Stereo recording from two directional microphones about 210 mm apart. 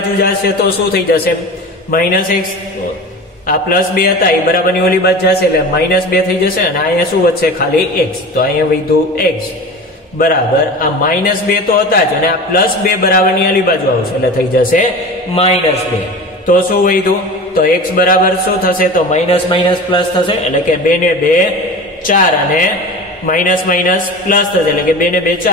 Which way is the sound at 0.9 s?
50° left (ahead or behind).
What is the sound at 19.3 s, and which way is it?
A man's voice, 25° left (ahead or behind).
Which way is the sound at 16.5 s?
40° left (ahead or behind).